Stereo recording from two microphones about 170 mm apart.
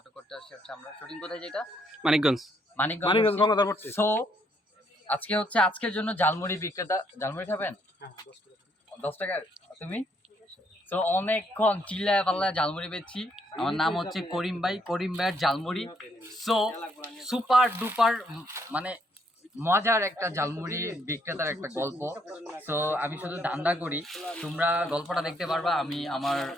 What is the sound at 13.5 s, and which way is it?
A man's voice, centre (ahead or behind).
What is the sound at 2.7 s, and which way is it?
Speech, 10° left (ahead or behind).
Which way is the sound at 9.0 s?
10° left (ahead or behind).